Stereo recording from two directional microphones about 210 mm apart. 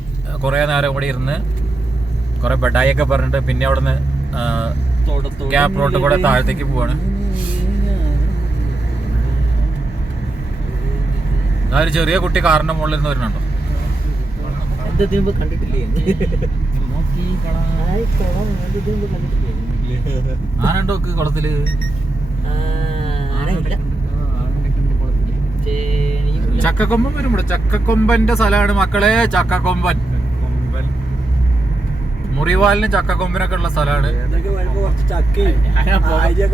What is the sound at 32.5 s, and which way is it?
Speech, centre (ahead or behind).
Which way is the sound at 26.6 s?
5° left (ahead or behind).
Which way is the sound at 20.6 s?
15° right (ahead or behind).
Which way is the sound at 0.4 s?
5° right (ahead or behind).